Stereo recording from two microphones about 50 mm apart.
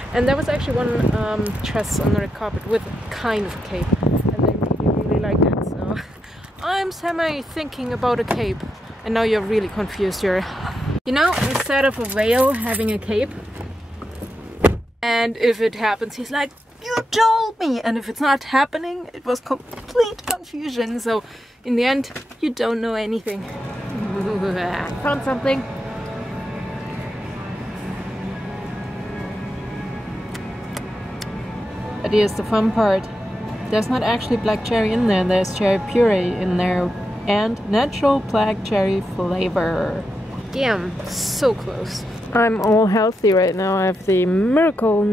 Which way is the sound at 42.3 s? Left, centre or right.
Left.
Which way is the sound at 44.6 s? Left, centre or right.
Left.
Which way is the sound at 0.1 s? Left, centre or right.
Centre.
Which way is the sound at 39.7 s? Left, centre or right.
Centre.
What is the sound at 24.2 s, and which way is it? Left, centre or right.
Speech, centre.